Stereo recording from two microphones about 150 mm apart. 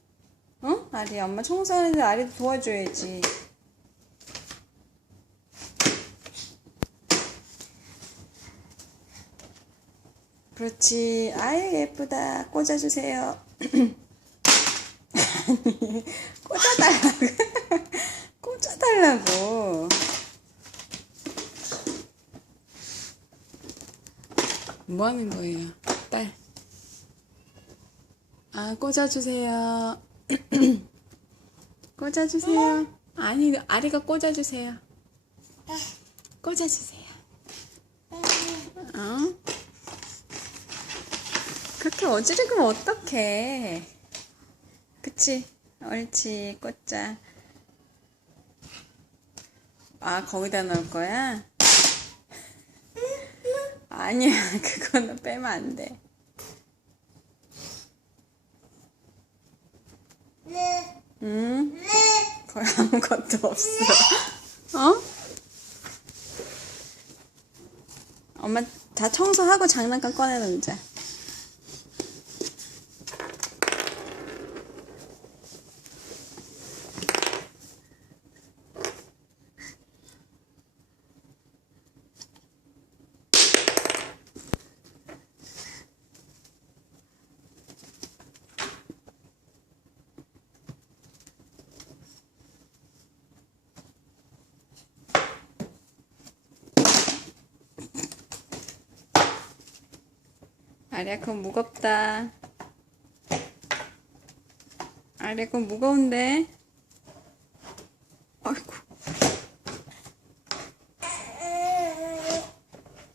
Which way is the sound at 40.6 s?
10° right (ahead or behind).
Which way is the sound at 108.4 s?
5° left (ahead or behind).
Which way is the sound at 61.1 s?
20° left (ahead or behind).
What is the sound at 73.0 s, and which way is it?
Coin, 5° right (ahead or behind).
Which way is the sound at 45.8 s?
15° left (ahead or behind).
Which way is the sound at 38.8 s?
25° left (ahead or behind).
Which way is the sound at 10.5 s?
20° left (ahead or behind).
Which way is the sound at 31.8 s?
20° left (ahead or behind).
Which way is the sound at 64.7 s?
15° left (ahead or behind).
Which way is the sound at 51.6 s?
10° right (ahead or behind).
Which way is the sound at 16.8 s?
20° left (ahead or behind).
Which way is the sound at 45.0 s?
15° left (ahead or behind).